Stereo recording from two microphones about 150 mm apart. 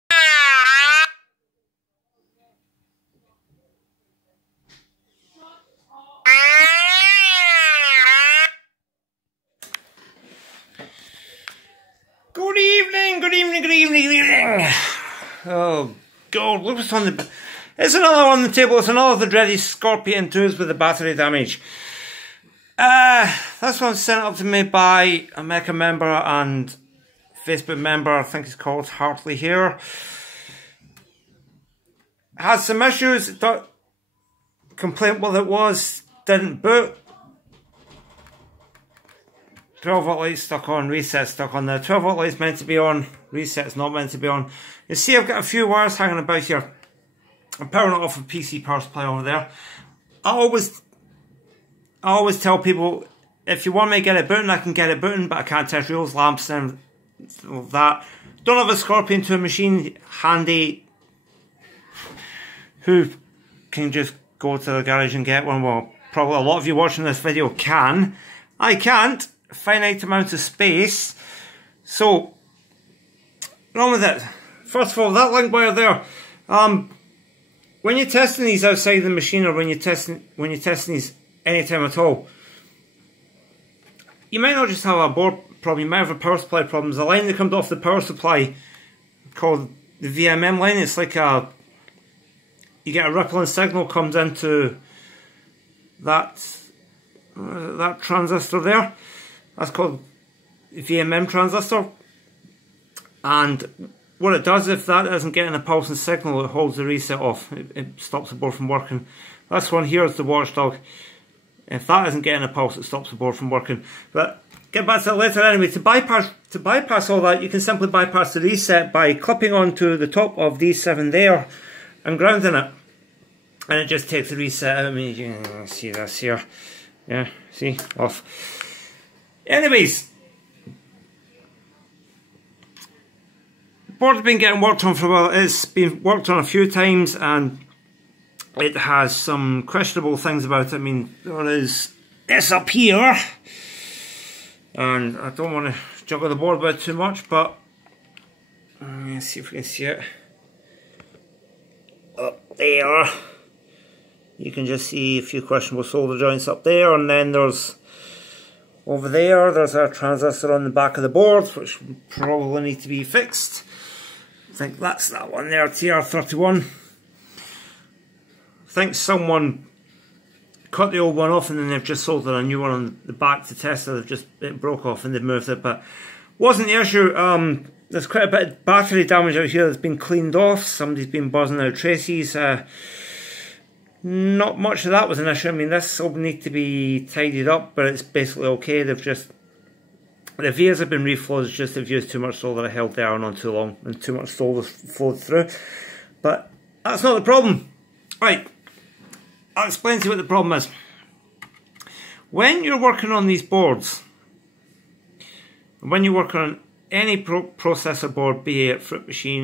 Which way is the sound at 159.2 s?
5° right (ahead or behind).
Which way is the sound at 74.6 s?
10° right (ahead or behind).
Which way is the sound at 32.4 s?
15° right (ahead or behind).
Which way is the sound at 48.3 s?
10° right (ahead or behind).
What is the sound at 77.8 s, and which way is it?
A man's voice, 10° right (ahead or behind).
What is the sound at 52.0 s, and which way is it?
Speech, 15° right (ahead or behind).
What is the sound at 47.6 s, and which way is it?
Speech, 5° right (ahead or behind).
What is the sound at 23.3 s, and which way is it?
Speech, 10° right (ahead or behind).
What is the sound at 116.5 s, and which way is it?
Speech, 15° right (ahead or behind).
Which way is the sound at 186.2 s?
10° right (ahead or behind).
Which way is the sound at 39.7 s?
10° right (ahead or behind).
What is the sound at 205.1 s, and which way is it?
Speech, 10° right (ahead or behind).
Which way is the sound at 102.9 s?
15° right (ahead or behind).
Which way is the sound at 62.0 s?
10° right (ahead or behind).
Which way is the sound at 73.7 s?
15° right (ahead or behind).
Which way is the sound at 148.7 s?
10° right (ahead or behind).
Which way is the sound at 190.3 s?
10° right (ahead or behind).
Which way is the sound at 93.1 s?
15° right (ahead or behind).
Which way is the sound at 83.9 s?
15° right (ahead or behind).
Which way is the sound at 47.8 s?
20° right (ahead or behind).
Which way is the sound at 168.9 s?
5° right (ahead or behind).